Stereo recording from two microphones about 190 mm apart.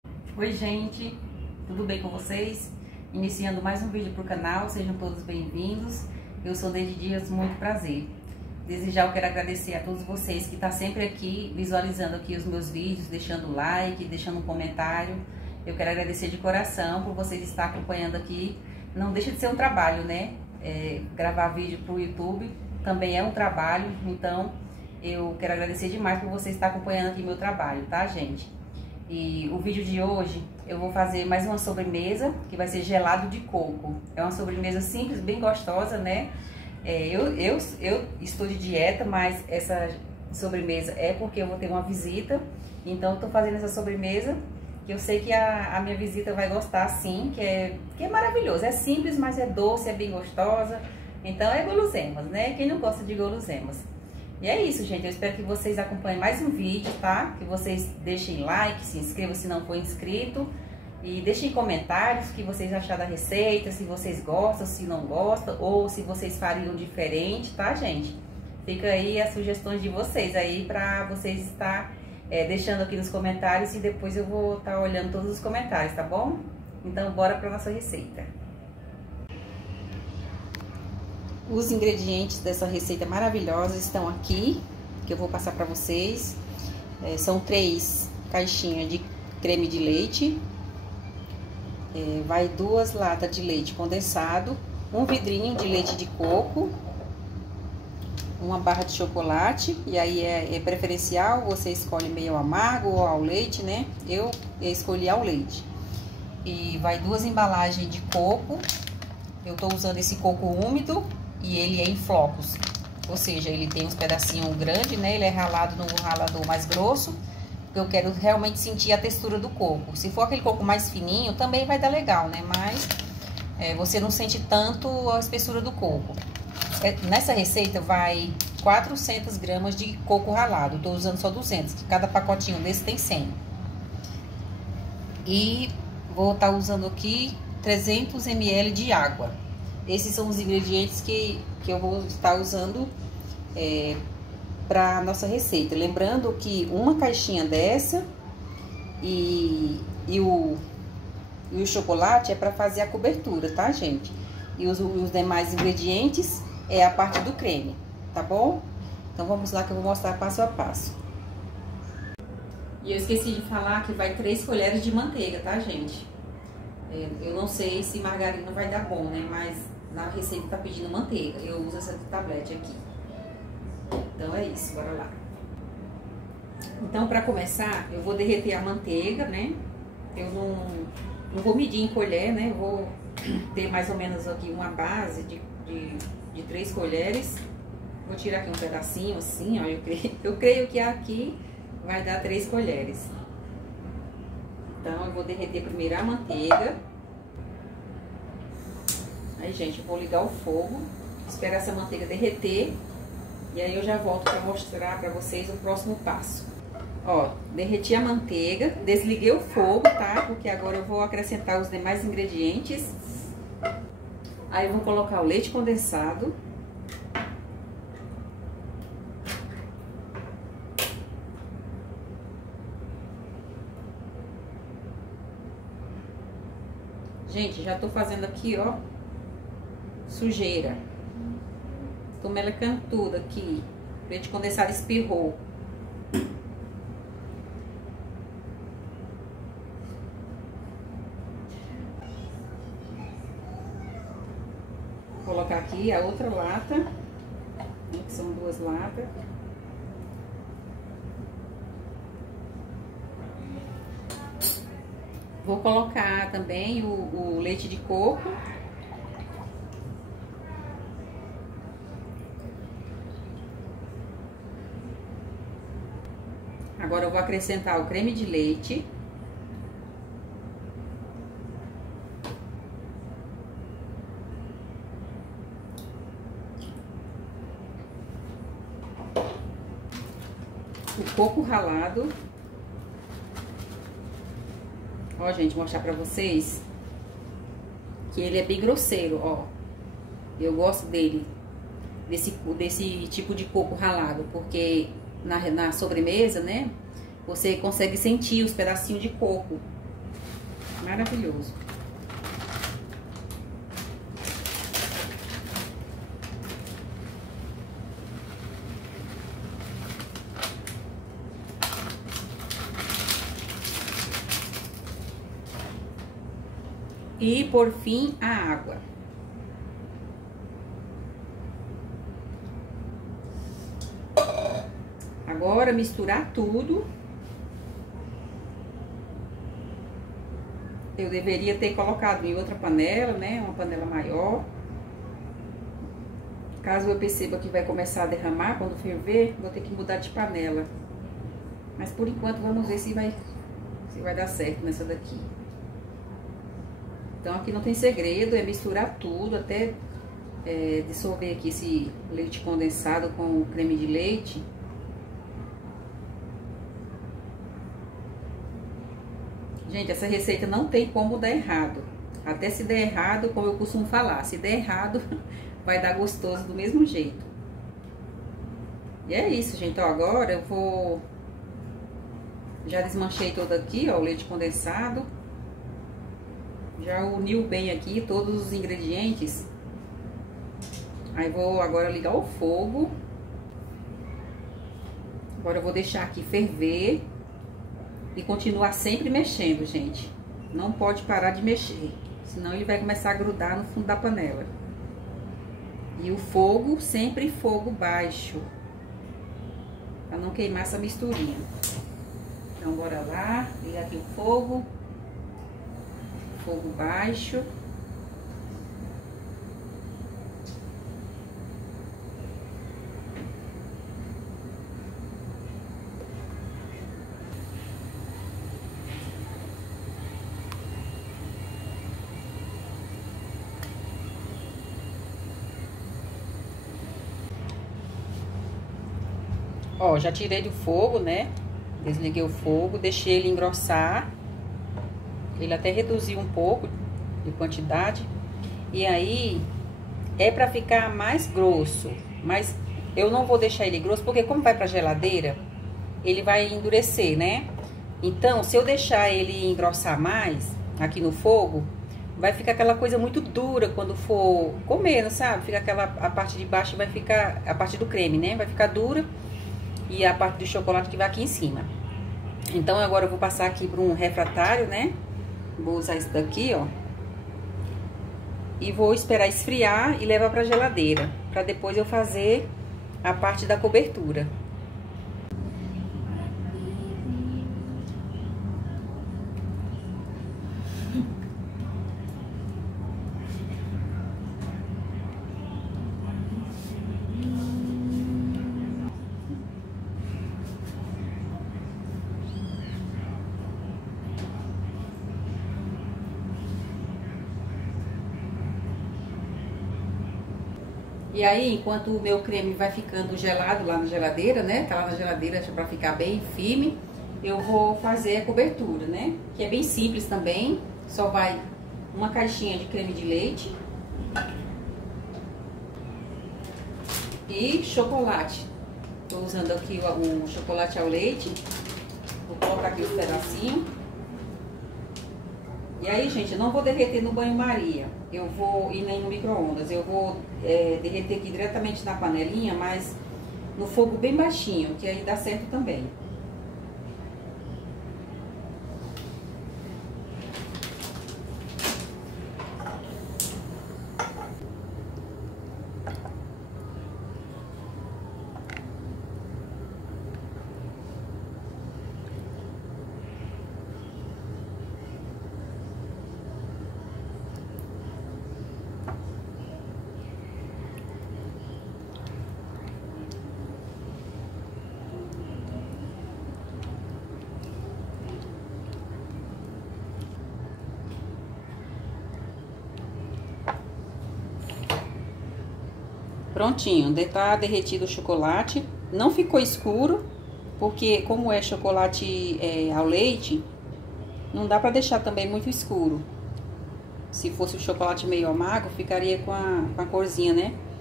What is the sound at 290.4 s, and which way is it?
A woman's voice, 45° right (ahead or behind).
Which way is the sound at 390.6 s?
50° right (ahead or behind).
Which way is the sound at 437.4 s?
5° left (ahead or behind).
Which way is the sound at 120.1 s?
10° right (ahead or behind).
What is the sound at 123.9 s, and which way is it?
A woman's voice, 15° right (ahead or behind).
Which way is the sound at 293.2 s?
55° right (ahead or behind).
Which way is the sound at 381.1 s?
55° right (ahead or behind).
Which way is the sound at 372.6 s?
50° right (ahead or behind).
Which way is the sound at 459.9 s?
10° left (ahead or behind).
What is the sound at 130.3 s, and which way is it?
A woman's voice, 15° right (ahead or behind).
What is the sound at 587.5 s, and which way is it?
A woman's voice, 10° left (ahead or behind).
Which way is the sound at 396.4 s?
50° right (ahead or behind).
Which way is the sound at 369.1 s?
50° right (ahead or behind).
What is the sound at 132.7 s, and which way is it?
A woman's voice, 10° right (ahead or behind).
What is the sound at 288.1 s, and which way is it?
A woman's voice, 45° right (ahead or behind).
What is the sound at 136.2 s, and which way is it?
A woman's voice, 10° right (ahead or behind).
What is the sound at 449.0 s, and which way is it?
Speech, 10° left (ahead or behind).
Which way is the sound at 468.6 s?
10° left (ahead or behind).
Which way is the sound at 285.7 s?
55° right (ahead or behind).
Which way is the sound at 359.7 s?
50° right (ahead or behind).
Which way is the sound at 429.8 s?
5° left (ahead or behind).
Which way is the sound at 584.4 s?
5° left (ahead or behind).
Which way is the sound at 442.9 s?
5° left (ahead or behind).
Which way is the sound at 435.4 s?
5° left (ahead or behind).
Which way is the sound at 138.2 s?
Centre (ahead or behind).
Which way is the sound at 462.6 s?
5° left (ahead or behind).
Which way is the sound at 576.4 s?
Centre (ahead or behind).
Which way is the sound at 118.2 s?
10° right (ahead or behind).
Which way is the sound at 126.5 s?
15° right (ahead or behind).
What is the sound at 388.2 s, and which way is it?
A woman's voice, 50° right (ahead or behind).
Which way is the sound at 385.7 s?
50° right (ahead or behind).